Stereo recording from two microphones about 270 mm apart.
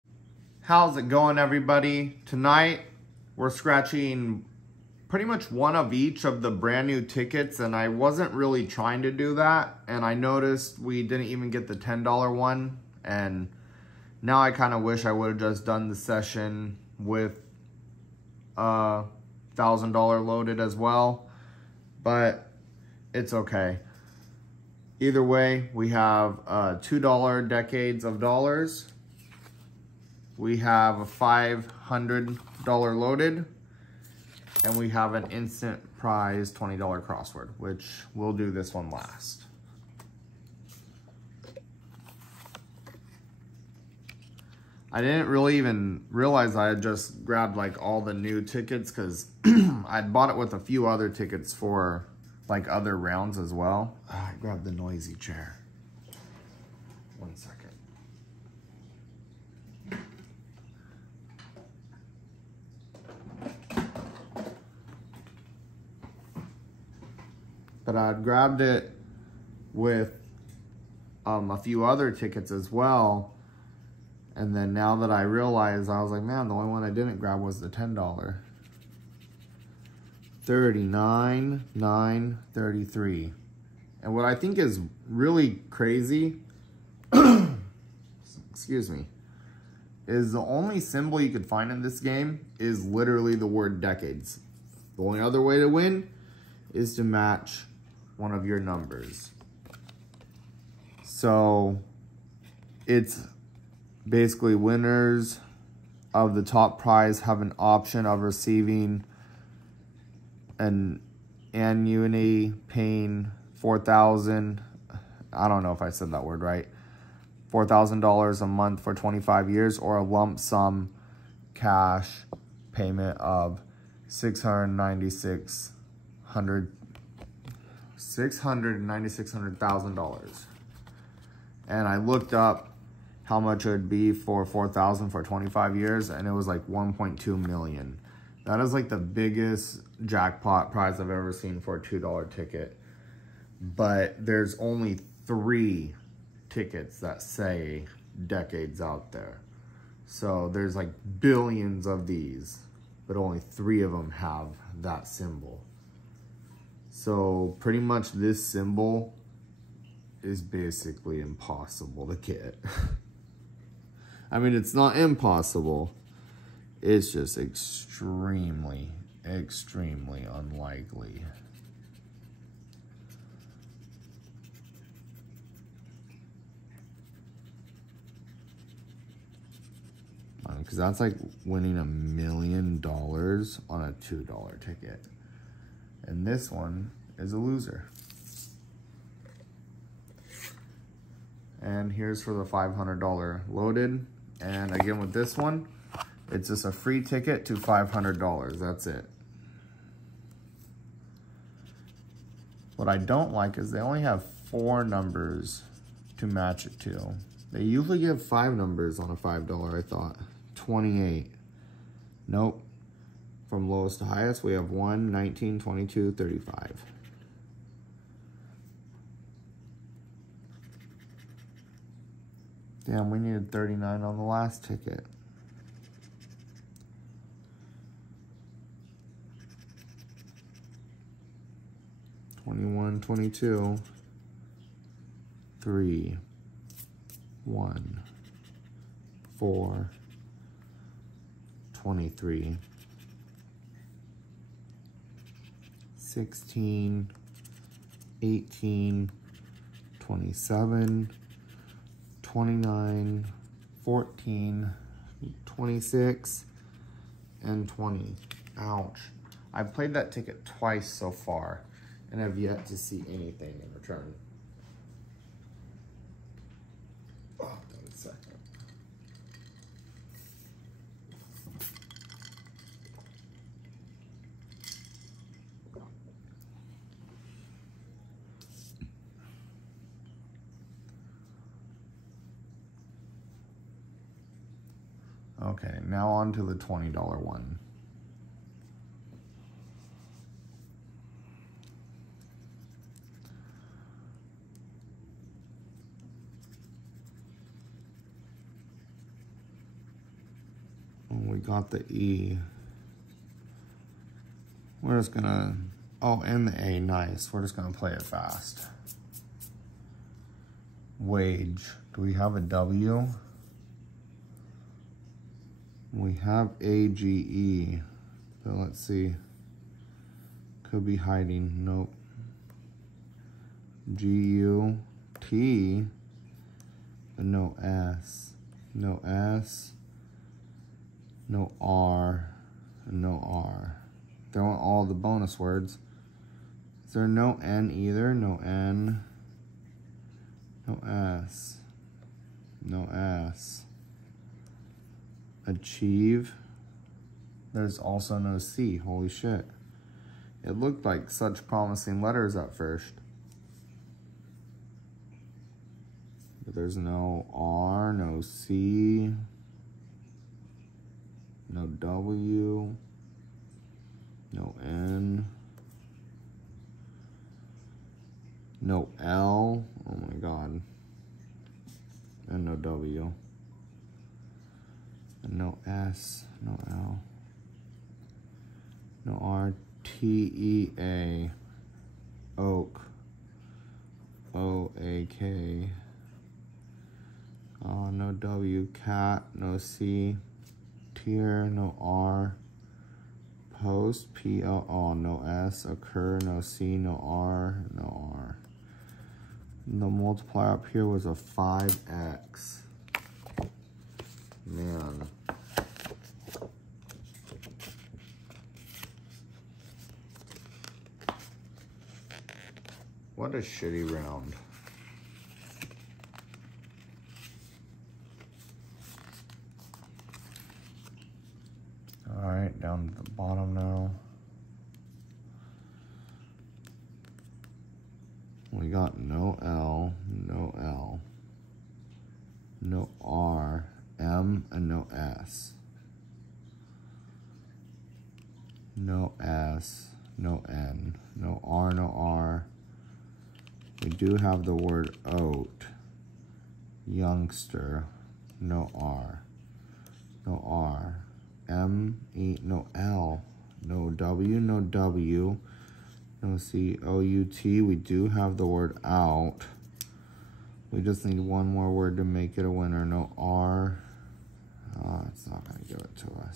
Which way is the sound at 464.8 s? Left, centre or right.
Right.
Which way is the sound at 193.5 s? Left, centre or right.
Centre.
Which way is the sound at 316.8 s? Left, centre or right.
Centre.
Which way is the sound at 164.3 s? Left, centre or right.
Right.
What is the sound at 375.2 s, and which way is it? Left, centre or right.
Speech, right.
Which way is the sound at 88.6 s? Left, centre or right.
Centre.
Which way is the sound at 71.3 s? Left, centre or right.
Centre.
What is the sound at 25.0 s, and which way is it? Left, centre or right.
Speech, centre.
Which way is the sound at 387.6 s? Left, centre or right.
Right.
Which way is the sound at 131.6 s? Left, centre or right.
Centre.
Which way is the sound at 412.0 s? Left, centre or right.
Centre.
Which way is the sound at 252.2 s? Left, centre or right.
Right.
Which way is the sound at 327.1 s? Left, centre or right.
Right.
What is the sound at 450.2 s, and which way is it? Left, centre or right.
Speech, right.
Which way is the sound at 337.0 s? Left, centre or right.
Right.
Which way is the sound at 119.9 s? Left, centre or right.
Centre.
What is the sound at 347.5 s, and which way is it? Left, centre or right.
Speech, centre.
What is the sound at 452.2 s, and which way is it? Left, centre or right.
Speech, centre.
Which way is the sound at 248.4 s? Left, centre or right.
Right.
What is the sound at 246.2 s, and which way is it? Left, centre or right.
Speech, right.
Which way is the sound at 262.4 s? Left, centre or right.
Right.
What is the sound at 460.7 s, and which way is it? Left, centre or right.
Speech, right.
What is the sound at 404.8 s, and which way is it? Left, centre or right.
Chopping, centre.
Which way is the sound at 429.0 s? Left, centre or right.
Right.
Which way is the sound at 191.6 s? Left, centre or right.
Centre.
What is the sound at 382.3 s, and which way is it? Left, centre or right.
Speech, right.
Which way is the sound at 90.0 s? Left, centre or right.
Centre.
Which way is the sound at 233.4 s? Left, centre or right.
Right.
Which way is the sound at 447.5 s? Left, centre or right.
Right.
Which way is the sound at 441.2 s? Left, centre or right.
Right.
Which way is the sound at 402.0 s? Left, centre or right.
Centre.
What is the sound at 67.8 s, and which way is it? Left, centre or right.
Speech, centre.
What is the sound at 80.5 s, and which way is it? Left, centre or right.
Speech, right.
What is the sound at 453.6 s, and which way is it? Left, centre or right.
Speech, right.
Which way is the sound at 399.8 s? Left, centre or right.
Right.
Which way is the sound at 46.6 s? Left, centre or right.
Centre.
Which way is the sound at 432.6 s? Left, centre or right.
Right.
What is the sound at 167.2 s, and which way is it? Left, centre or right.
Speech, centre.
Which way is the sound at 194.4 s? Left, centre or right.
Centre.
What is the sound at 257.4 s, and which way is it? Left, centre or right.
Speech, centre.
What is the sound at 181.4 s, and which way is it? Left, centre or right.
Speech, centre.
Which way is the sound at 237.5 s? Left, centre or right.
Right.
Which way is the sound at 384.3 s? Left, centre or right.
Right.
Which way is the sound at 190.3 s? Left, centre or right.
Centre.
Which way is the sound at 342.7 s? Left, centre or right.
Right.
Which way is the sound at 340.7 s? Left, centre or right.
Right.